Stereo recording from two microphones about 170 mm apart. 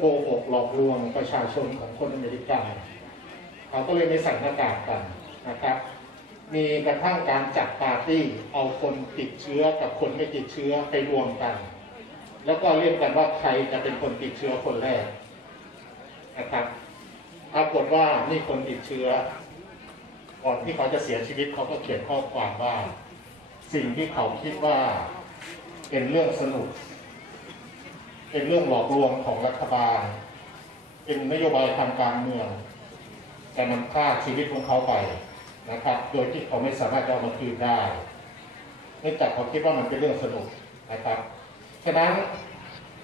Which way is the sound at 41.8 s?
35° left (ahead or behind).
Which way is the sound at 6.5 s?
45° left (ahead or behind).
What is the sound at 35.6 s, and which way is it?
Speech, 40° left (ahead or behind).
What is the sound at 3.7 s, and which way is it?
Speech, 45° left (ahead or behind).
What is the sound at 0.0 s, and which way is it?
Speech, 45° left (ahead or behind).